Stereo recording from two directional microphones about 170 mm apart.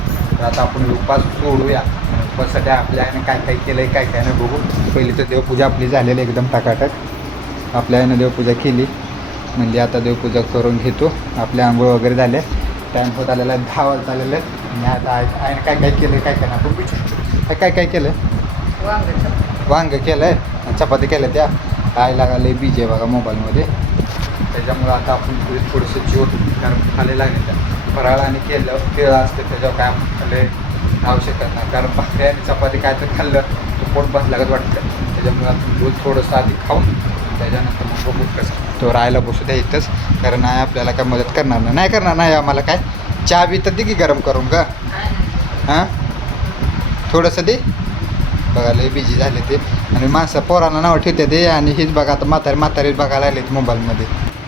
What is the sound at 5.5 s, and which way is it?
Speech, 5° right (ahead or behind).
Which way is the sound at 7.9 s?
10° right (ahead or behind).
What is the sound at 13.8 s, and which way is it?
Speech, 10° right (ahead or behind).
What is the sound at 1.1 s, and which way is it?
Speech, 10° right (ahead or behind).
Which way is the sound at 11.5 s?
10° right (ahead or behind).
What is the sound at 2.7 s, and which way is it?
Speech, 10° right (ahead or behind).